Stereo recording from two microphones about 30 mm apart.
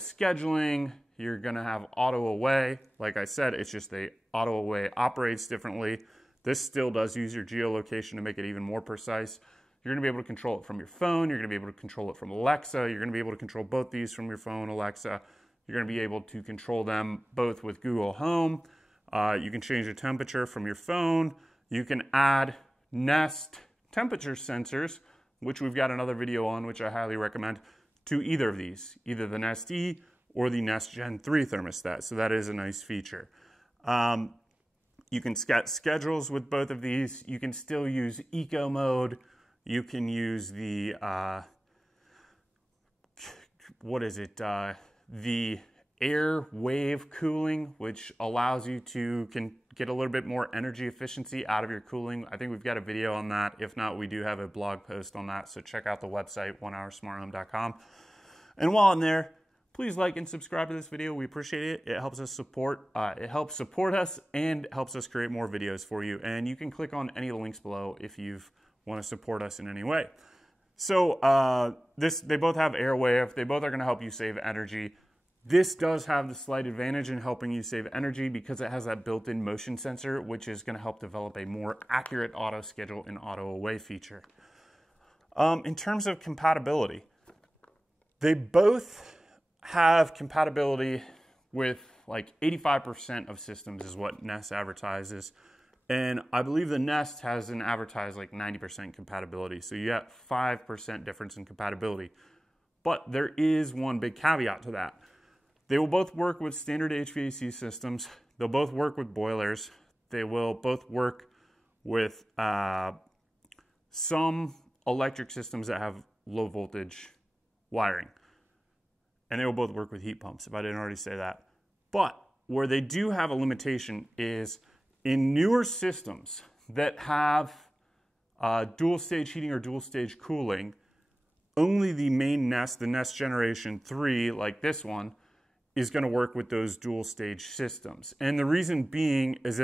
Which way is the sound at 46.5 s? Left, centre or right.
Left.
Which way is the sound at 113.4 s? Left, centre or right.
Centre.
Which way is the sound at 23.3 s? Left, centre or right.
Centre.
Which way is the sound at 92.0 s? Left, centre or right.
Left.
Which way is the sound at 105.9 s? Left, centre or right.
Left.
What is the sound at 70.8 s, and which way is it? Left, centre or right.
Speech, centre.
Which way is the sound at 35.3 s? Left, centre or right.
Centre.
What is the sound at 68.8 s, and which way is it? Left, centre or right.
Speech, centre.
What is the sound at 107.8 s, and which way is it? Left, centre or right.
Speech, centre.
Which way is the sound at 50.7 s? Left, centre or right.
Centre.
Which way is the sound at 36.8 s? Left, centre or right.
Left.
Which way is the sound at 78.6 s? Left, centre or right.
Centre.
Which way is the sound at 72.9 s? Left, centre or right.
Left.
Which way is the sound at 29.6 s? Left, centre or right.
Centre.